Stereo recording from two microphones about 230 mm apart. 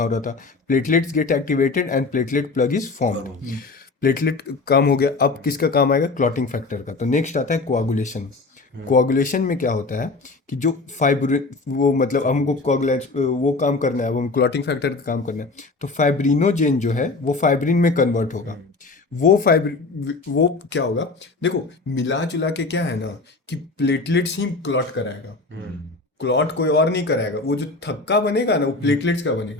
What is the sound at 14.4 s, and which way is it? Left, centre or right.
Speech, left.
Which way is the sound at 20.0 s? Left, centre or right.
Left.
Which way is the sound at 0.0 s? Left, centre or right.
Left.